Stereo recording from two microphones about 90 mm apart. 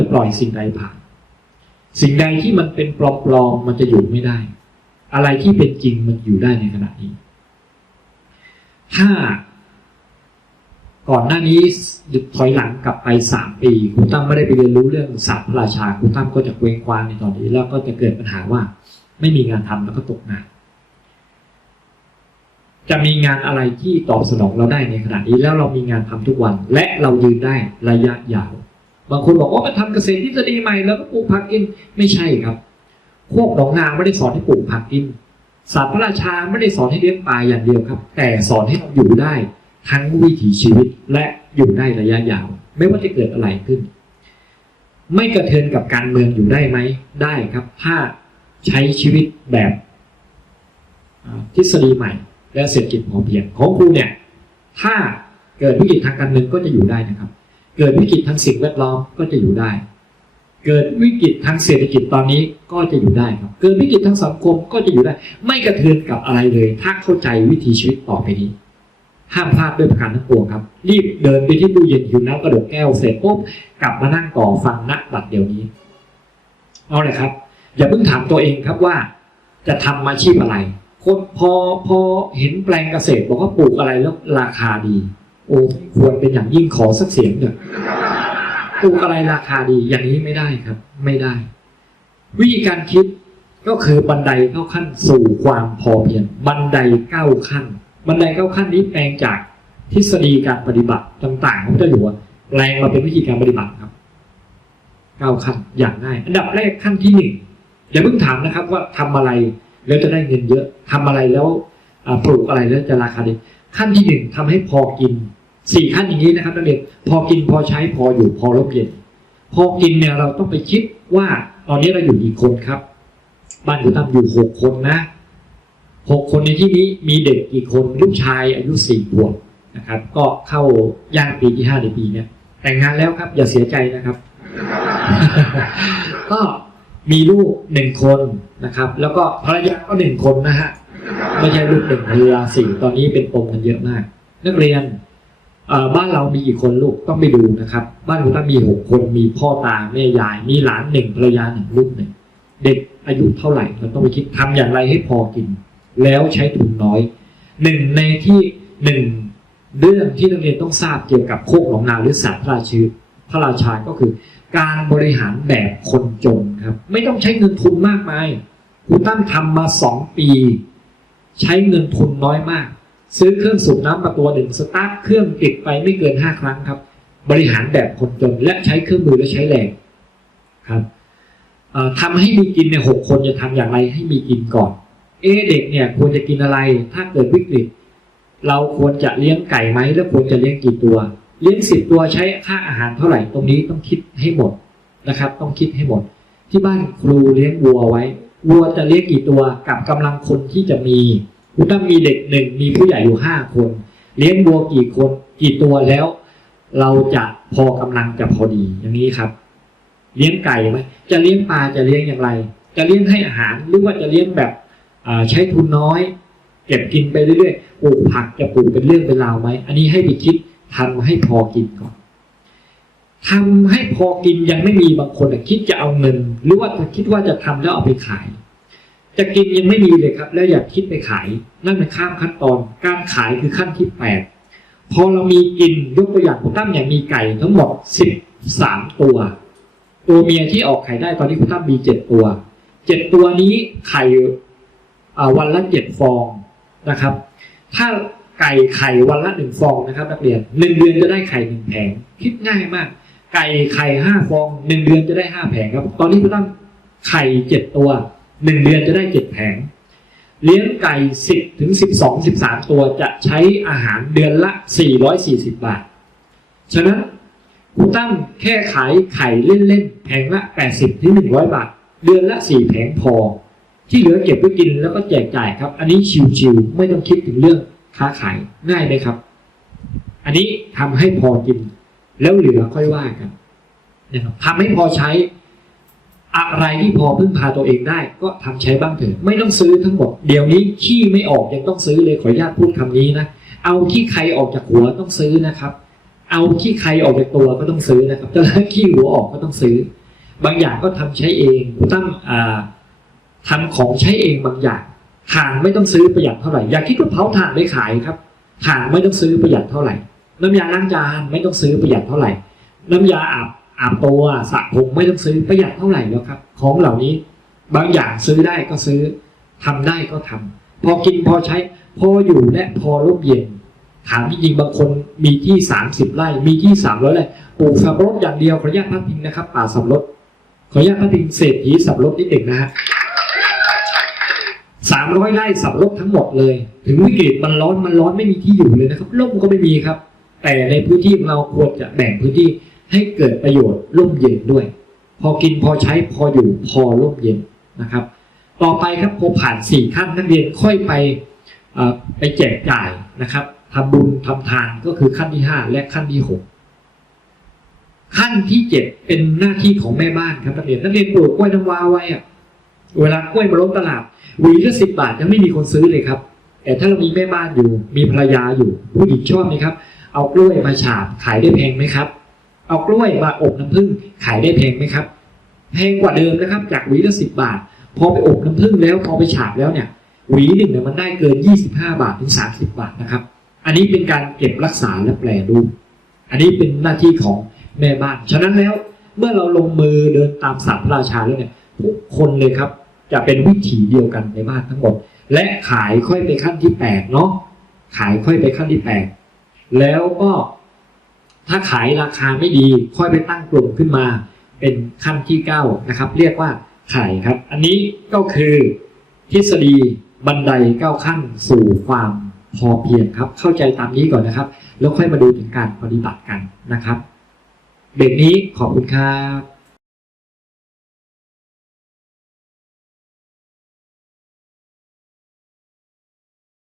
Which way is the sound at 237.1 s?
15° right (ahead or behind).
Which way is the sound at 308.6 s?
15° right (ahead or behind).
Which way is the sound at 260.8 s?
20° right (ahead or behind).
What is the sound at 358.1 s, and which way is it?
A man's voice, 15° right (ahead or behind).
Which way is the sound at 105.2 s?
15° right (ahead or behind).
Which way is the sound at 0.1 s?
20° right (ahead or behind).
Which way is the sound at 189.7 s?
15° right (ahead or behind).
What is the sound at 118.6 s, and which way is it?
A man's voice, 15° right (ahead or behind).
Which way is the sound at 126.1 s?
15° right (ahead or behind).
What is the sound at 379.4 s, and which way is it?
A man's voice, 15° right (ahead or behind).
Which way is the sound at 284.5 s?
15° right (ahead or behind).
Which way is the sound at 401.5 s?
15° right (ahead or behind).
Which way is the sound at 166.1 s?
15° right (ahead or behind).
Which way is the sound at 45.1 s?
15° right (ahead or behind).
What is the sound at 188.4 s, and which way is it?
Speech, 15° right (ahead or behind).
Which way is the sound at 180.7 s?
15° right (ahead or behind).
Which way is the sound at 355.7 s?
15° right (ahead or behind).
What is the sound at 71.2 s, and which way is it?
Speech, 15° right (ahead or behind).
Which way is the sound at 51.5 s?
15° right (ahead or behind).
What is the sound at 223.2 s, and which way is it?
A man's voice, 15° right (ahead or behind).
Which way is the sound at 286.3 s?
20° right (ahead or behind).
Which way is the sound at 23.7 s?
15° right (ahead or behind).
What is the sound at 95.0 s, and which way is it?
A man's voice, 15° right (ahead or behind).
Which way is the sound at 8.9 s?
15° right (ahead or behind).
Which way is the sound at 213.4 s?
15° right (ahead or behind).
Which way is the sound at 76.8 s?
20° right (ahead or behind).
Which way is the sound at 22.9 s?
15° right (ahead or behind).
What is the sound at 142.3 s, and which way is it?
A man's voice, 15° right (ahead or behind).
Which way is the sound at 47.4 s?
15° right (ahead or behind).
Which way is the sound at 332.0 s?
15° right (ahead or behind).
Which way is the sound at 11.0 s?
15° right (ahead or behind).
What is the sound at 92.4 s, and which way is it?
Speech, 20° right (ahead or behind).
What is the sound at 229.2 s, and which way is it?
A man's voice, 15° right (ahead or behind).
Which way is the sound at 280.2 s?
20° right (ahead or behind).